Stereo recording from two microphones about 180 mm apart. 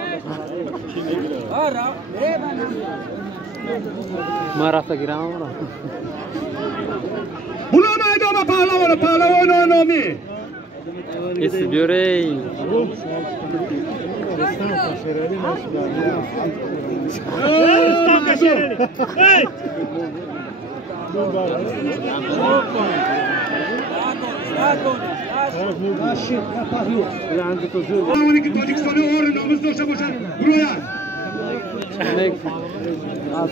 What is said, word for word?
Marasa girama. Belum ada apa pahlawan, pahlawan nomi. It's beautiful. Hey!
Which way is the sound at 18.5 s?
40° left (ahead or behind).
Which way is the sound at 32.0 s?
35° left (ahead or behind).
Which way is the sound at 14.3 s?
50° left (ahead or behind).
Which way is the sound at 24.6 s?
35° right (ahead or behind).